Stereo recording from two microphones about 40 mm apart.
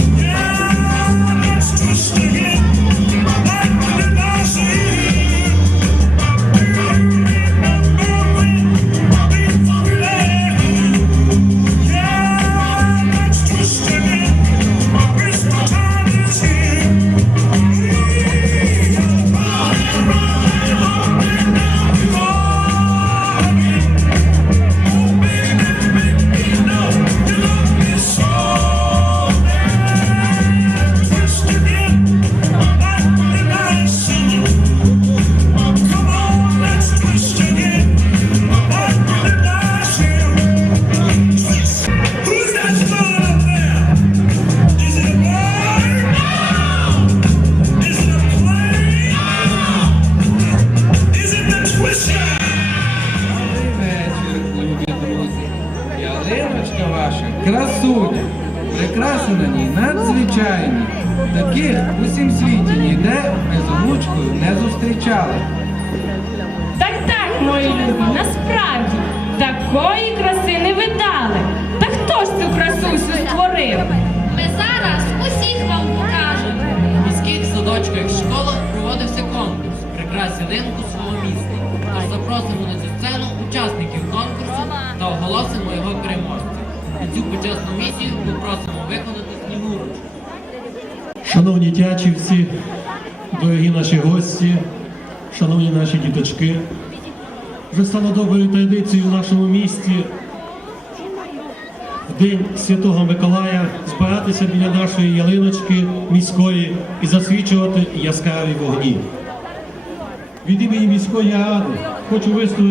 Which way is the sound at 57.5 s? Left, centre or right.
Left.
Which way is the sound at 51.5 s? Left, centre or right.
Left.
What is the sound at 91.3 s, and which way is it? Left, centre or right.
A man's voice, left.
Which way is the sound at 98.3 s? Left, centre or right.
Left.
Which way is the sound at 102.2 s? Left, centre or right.
Left.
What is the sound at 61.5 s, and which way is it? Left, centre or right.
Speech, left.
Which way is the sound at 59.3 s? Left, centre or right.
Right.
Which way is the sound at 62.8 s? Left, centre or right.
Left.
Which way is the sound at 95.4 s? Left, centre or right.
Left.